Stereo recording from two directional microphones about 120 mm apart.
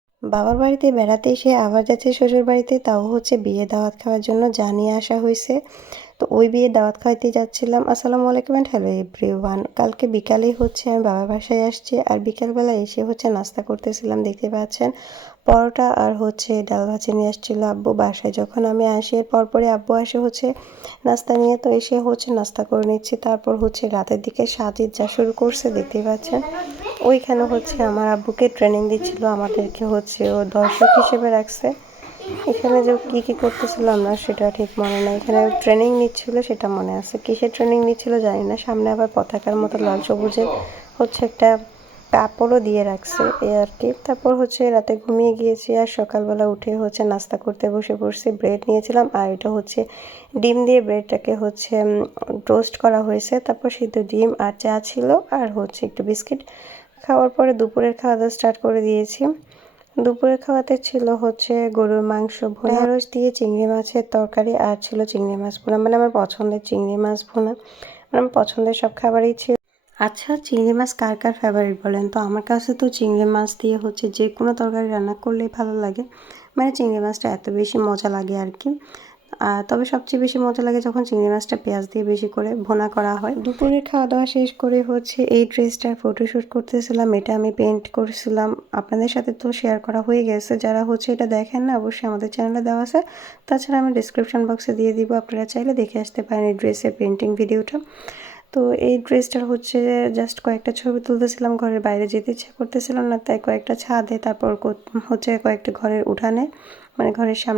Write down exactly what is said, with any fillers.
বাবার বাড়িতে বেড়াতে এসে আবার যাচ্ছি শ্বশুর বাড়িতে, তাও হচ্ছে বিয়ে দাওয়াত খাওয়ার জন্য জানিয়ে আসা হয়েছে। তো ওই বিয়ে দাওয়াত খাওয়াইতে যাচ্ছিলাম। আসসালামু আলাইকুম এন্ড হ্যালো এভরিওয়ান। কালকে বিকালেই হচ্ছে আমি বাবার বাসায় আসছি, আর বিকালবেলা এসে হচ্ছে নাস্তা করতেছিলাম। দেখতে পাচ্ছেন পরোটা আর হচ্ছে ডাল ভাজি নিয়ে আসছিলো আব্বু বাসায়। যখন আমি আসি এর পরপরই আব্বু আসে হচ্ছে নাস্তা নিয়ে, তো এসে হচ্ছে নাস্তা করে নিচ্ছি। তারপর হচ্ছে রাতের দিকে সাজিদ যা শুরু করছে দেখতেই পাচ্ছেন। ওইখানে হচ্ছে আমার আব্বুকে ট্রেনিং দিচ্ছিল, আমাদেরকে হচ্ছে ও দর্শক হিসেবে রাখছে। এখানে যে কী কী করতেছিল আমরা সেটা ঠিক মনে নাই। এখানে ট্রেনিং নিচ্ছিল সেটা মনে আছে, কিসের ট্রেনিং নিচ্ছিল জানি না। সামনে আবার পতাকার মতো লাল সবুজের হচ্ছে একটা কাপড়ও দিয়ে রাখছে এই আর কি। তারপর হচ্ছে রাতে ঘুমিয়ে গিয়েছি, আর সকালবেলা উঠে হচ্ছে নাস্তা করতে বসে পড়ছি। ব্রেড নিয়েছিলাম, আর এটা হচ্ছে ডিম দিয়ে ব্রেডটাকে হচ্ছে টোস্ট করা হয়েছে। তারপর সিদ্ধ ডিম আর চা ছিল, আর হচ্ছে একটু বিস্কিট। খাওয়ার পরে দুপুরের খাওয়া দাওয়া স্টার্ট করে দিয়েছি। দুপুরের খাওয়াতে ছিল হচ্ছে গরুর মাংস, ঢেঁড়স দিয়ে চিংড়ি মাছের তরকারি, আর ছিল চিংড়ি মাছ ভুনা। মানে আমার পছন্দের চিংড়ি মাছ ভুনা, মানে আমার পছন্দের সব খাবারই ছিল। আচ্ছা, চিংড়ি মাছ কার কার ফেভারিট বলেন তো? আমার কাছে তো চিংড়ি মাছ দিয়ে হচ্ছে যে কোনো তরকারি রান্না করলেই ভালো লাগে। মানে চিংড়ি মাছটা এত বেশি মজা লাগে আর কি। তবে সবচেয়ে বেশি মজা লাগে যখন চিংড়ি মাছটা পেঁয়াজ দিয়ে বেশি করে ভুনা করা হয়। দুপুরের খাওয়া দাওয়া শেষ করে হচ্ছে এই ড্রেসটার ফটোশ্যুট করতেছিলাম। এটা আমি পেন্ট করছিলাম, আপনাদের সাথে তো শেয়ার করা হয়ে গেছে। যারা হচ্ছে এটা দেখেন না, অবশ্যই আমাদের চ্যানেলে দেওয়া আছে। তাছাড়া আমি ডিসক্রিপশন বক্সে দিয়ে দিব, আপনারা চাইলে দেখে আসতে পারেন এই ড্রেসের পেন্টিং ভিডিওটা। তো এই ড্রেসটার হচ্ছে জাস্ট কয়েকটা ছবি তুলতেছিলাম। ঘরের বাইরে যেতে ইচ্ছা করতেছিলাম না, তাই কয়েকটা ছাদে, তারপর হচ্ছে কয়েকটা ঘরের উঠানে, মানে ঘরের সামনে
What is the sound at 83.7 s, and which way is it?
Speech, 40° right (ahead or behind).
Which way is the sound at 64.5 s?
20° right (ahead or behind).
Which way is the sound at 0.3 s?
45° right (ahead or behind).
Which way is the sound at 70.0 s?
35° right (ahead or behind).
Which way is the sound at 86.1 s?
30° right (ahead or behind).